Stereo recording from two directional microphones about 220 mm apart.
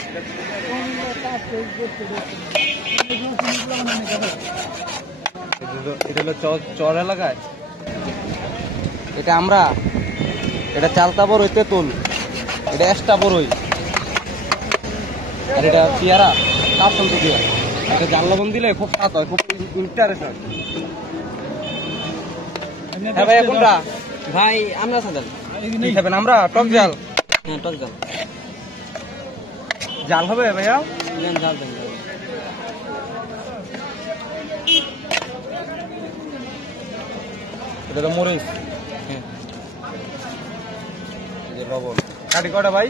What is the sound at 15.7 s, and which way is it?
Speech, 25° right (ahead or behind).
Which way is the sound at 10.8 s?
15° right (ahead or behind).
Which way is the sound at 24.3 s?
35° left (ahead or behind).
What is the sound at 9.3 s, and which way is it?
Speech, 20° right (ahead or behind).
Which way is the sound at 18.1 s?
30° right (ahead or behind).